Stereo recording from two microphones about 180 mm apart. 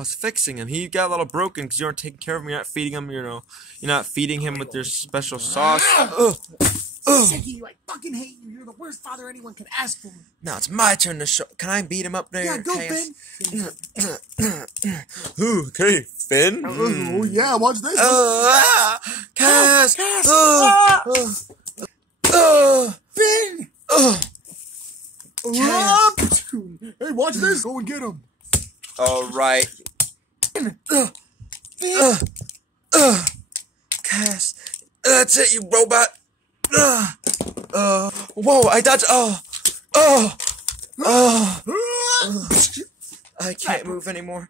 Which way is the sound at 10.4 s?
Centre (ahead or behind).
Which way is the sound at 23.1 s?
50° right (ahead or behind).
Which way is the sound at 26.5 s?
20° right (ahead or behind).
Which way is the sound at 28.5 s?
5° right (ahead or behind).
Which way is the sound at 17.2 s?
25° right (ahead or behind).